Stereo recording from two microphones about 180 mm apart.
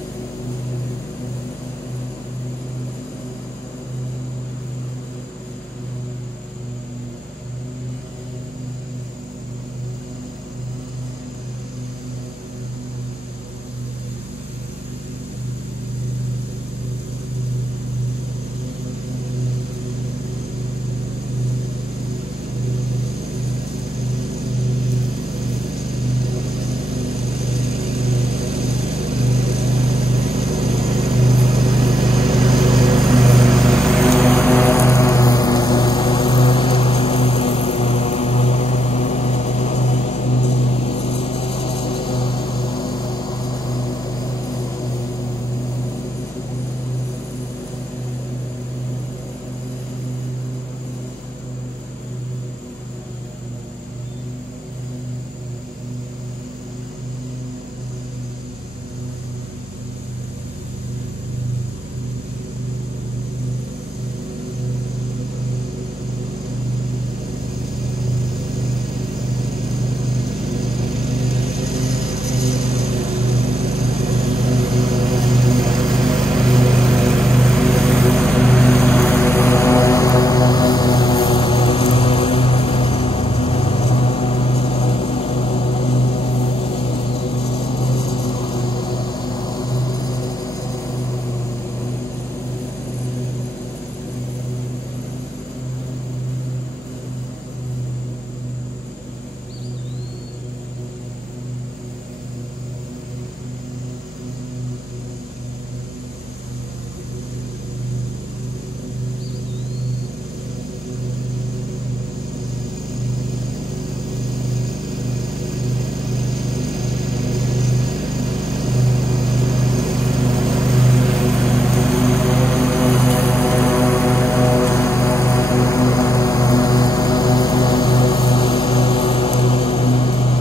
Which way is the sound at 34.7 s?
15° left (ahead or behind).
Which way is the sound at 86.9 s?
30° left (ahead or behind).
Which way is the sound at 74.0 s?
35° right (ahead or behind).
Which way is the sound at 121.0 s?
Centre (ahead or behind).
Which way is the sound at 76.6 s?
Centre (ahead or behind).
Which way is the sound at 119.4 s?
20° right (ahead or behind).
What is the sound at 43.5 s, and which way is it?
Vehicle, 20° left (ahead or behind).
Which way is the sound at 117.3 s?
Centre (ahead or behind).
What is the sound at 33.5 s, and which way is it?
Vehicle, centre (ahead or behind).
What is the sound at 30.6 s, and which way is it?
Vehicle, 30° right (ahead or behind).